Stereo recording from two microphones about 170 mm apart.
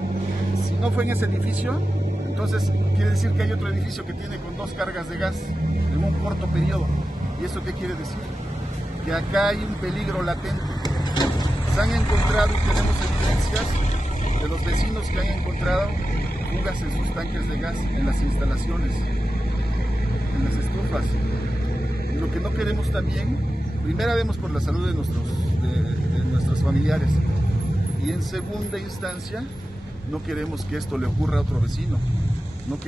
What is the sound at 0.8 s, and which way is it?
Speech, 10° right (ahead or behind).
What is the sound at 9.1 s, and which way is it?
Speech, centre (ahead or behind).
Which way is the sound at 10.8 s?
25° left (ahead or behind).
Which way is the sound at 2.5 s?
Centre (ahead or behind).